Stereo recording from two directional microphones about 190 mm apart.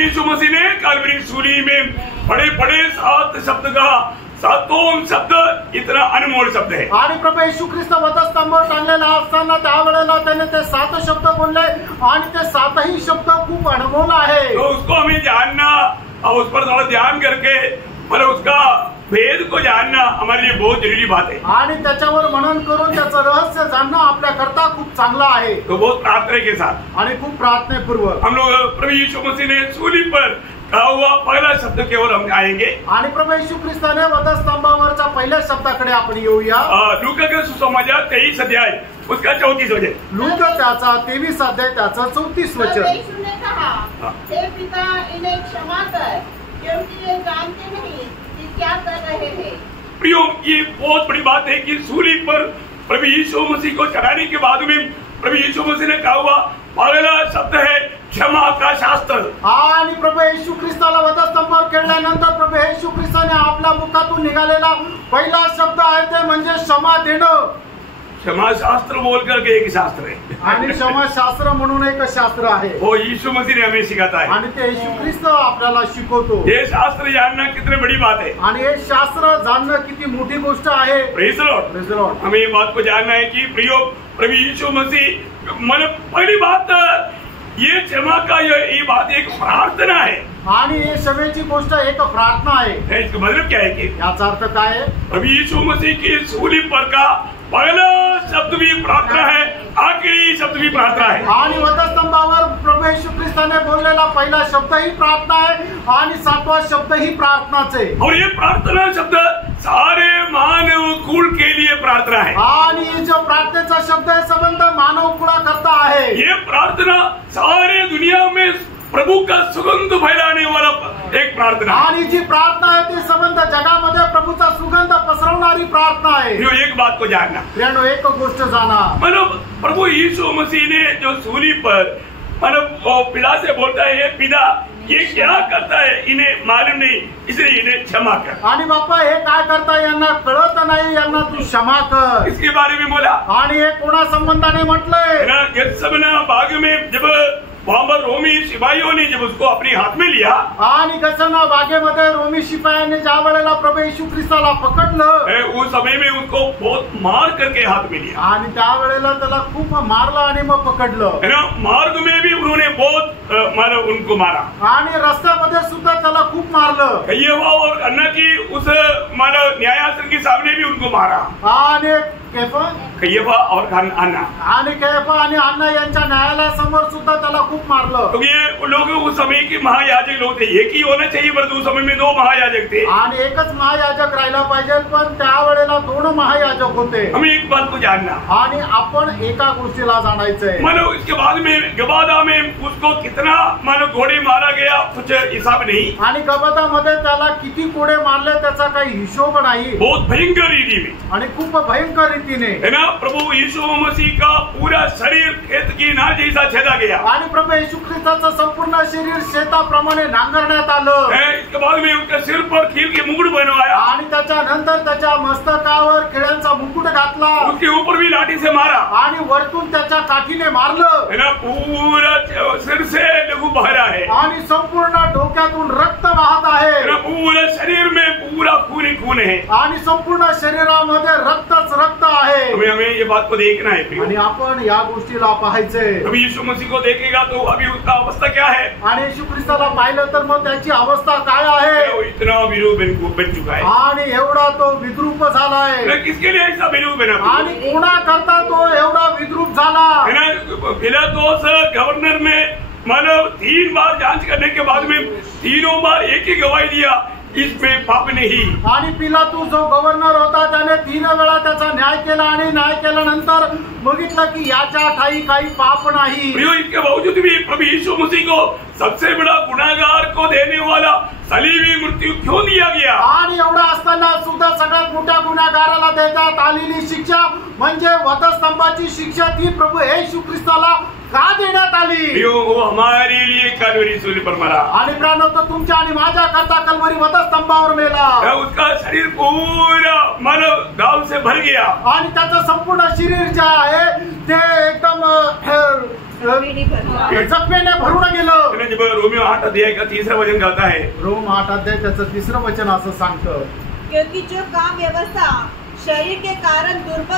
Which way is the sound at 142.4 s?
15° right (ahead or behind).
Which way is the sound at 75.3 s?
15° left (ahead or behind).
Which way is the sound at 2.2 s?
10° right (ahead or behind).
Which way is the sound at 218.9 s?
15° left (ahead or behind).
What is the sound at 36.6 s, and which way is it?
A man's voice, 10° right (ahead or behind).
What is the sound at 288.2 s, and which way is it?
A man's voice, 10° right (ahead or behind).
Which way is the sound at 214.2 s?
15° left (ahead or behind).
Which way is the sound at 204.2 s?
15° right (ahead or behind).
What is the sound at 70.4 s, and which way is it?
A man's voice, 10° left (ahead or behind).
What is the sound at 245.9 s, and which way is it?
A man's voice, 10° right (ahead or behind).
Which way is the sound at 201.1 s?
10° left (ahead or behind).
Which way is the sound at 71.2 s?
10° left (ahead or behind).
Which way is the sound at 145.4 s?
10° right (ahead or behind).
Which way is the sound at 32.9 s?
15° left (ahead or behind).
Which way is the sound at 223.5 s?
10° right (ahead or behind).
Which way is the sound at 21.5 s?
15° left (ahead or behind).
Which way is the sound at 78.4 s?
10° left (ahead or behind).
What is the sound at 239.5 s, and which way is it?
Speech, 10° left (ahead or behind).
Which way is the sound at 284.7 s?
15° left (ahead or behind).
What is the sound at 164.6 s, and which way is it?
A man's voice, 15° left (ahead or behind).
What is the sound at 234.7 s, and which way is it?
A man's voice, 15° left (ahead or behind).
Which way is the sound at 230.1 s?
15° left (ahead or behind).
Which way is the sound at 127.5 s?
15° left (ahead or behind).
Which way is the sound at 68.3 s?
10° right (ahead or behind).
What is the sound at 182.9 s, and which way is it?
A man's voice, 15° left (ahead or behind).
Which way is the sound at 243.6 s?
15° left (ahead or behind).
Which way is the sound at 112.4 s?
15° left (ahead or behind).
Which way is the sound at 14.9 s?
10° right (ahead or behind).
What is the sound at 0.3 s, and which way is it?
A man's voice, 10° right (ahead or behind).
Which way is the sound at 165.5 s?
15° left (ahead or behind).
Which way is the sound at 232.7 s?
10° right (ahead or behind).